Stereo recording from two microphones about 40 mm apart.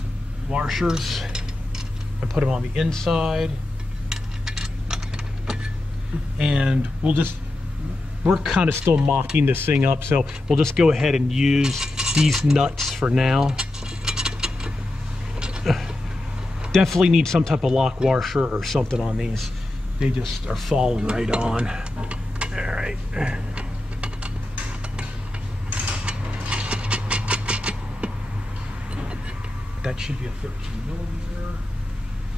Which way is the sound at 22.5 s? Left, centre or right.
Right.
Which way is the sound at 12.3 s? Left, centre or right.
Centre.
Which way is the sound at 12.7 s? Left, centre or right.
Centre.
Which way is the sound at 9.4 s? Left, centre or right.
Right.